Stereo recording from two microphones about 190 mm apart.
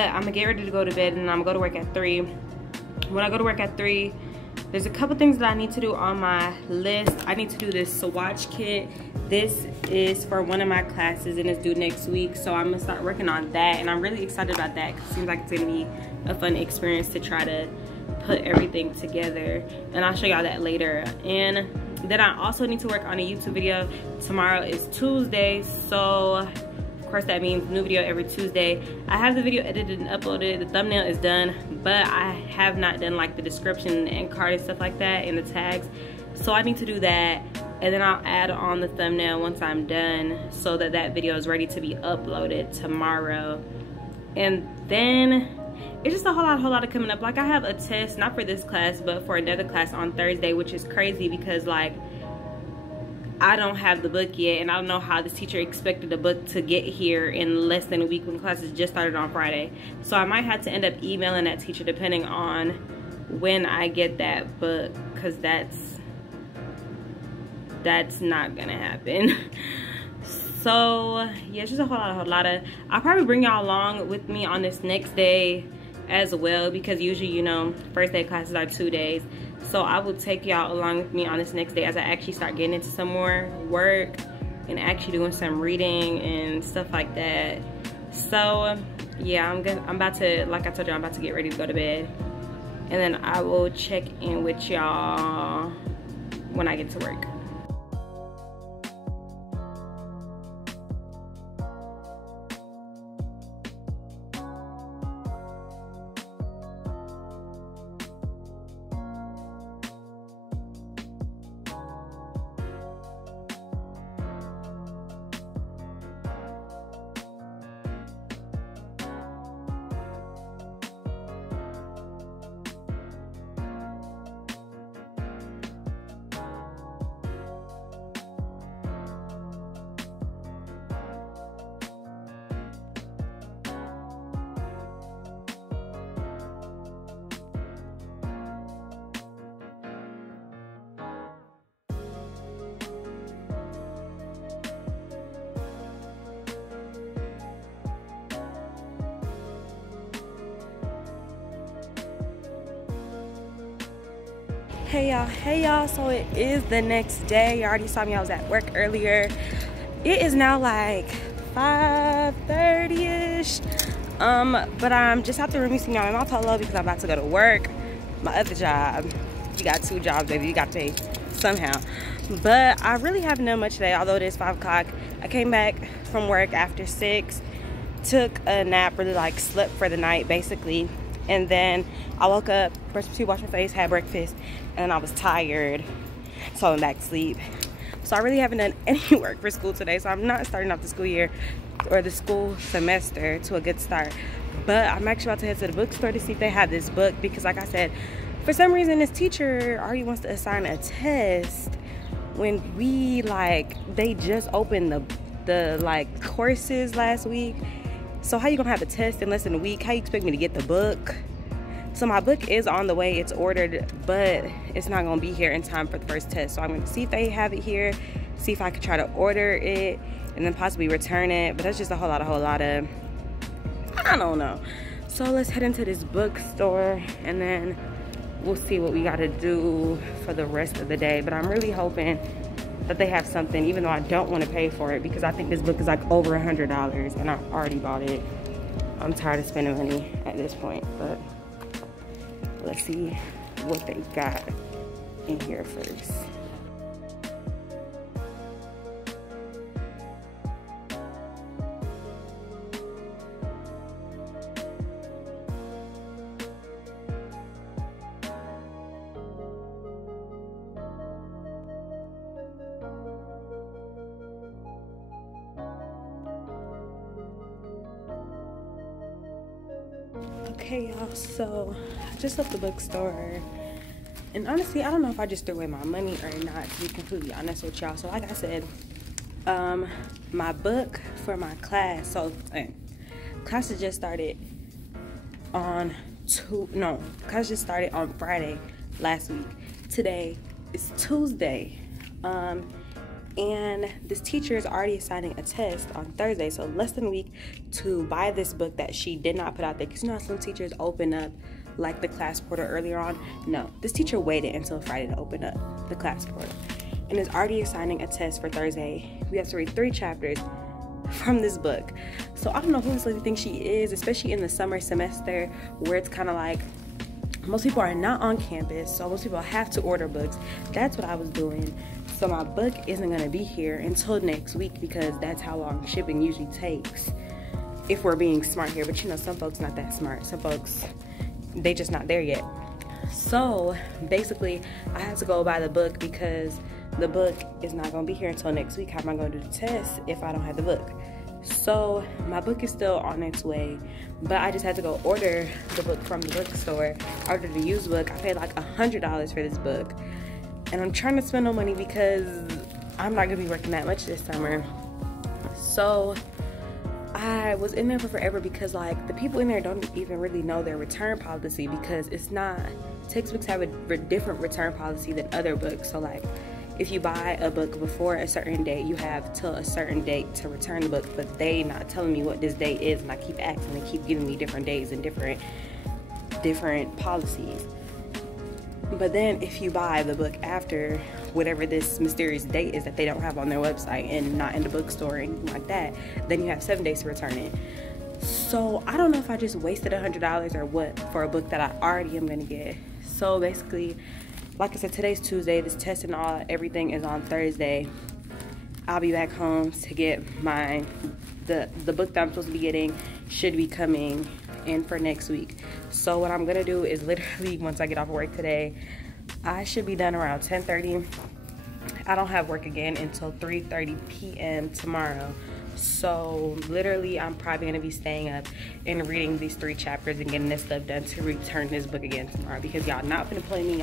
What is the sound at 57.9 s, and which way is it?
Speech, 35° left (ahead or behind).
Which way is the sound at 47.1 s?
30° left (ahead or behind).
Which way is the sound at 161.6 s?
15° left (ahead or behind).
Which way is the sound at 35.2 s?
30° left (ahead or behind).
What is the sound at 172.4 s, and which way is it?
Speech, centre (ahead or behind).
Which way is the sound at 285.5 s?
Centre (ahead or behind).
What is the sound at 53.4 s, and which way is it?
Speech, 35° left (ahead or behind).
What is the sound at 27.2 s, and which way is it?
A woman's voice, 5° right (ahead or behind).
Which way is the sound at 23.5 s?
5° right (ahead or behind).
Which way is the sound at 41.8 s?
5° right (ahead or behind).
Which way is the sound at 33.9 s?
Centre (ahead or behind).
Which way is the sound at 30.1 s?
Centre (ahead or behind).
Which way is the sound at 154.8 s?
Centre (ahead or behind).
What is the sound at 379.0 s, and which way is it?
Speech, centre (ahead or behind).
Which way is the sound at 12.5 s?
Centre (ahead or behind).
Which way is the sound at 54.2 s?
5° right (ahead or behind).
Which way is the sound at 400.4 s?
Centre (ahead or behind).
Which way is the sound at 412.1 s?
Centre (ahead or behind).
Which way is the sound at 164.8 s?
Centre (ahead or behind).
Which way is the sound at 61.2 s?
35° left (ahead or behind).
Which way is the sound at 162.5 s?
5° left (ahead or behind).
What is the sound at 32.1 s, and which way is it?
Speech, 30° left (ahead or behind).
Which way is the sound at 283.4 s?
Centre (ahead or behind).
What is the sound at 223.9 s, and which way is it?
Speech, centre (ahead or behind).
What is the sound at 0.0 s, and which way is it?
Speech, 5° right (ahead or behind).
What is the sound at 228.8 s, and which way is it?
Speech, centre (ahead or behind).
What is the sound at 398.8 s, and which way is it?
Speech, centre (ahead or behind).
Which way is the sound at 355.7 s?
5° right (ahead or behind).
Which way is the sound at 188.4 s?
Centre (ahead or behind).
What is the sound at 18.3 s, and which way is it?
Speech, 30° left (ahead or behind).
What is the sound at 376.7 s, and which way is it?
Speech, centre (ahead or behind).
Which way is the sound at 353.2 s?
Centre (ahead or behind).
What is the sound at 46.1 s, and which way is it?
Speech, 30° left (ahead or behind).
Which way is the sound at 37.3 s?
35° left (ahead or behind).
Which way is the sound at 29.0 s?
30° left (ahead or behind).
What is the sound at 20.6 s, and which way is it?
Speech, 35° left (ahead or behind).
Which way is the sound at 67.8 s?
35° left (ahead or behind).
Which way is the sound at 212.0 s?
Centre (ahead or behind).